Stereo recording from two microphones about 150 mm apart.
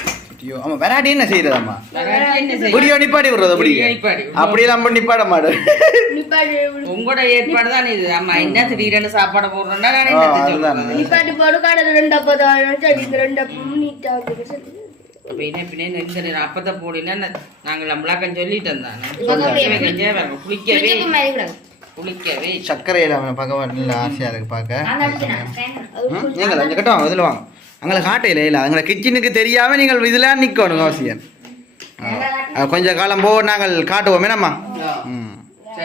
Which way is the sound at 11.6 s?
45° left (ahead or behind).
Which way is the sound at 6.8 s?
90° right.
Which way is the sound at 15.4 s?
90° right.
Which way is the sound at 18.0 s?
90° right.